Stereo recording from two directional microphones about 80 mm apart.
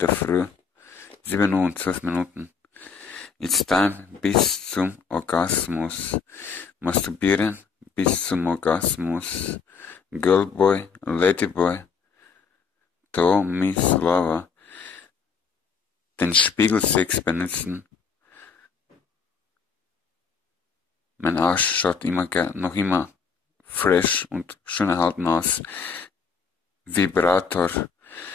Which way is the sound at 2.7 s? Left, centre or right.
Left.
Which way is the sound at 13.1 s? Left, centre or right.
Centre.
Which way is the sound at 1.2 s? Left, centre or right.
Left.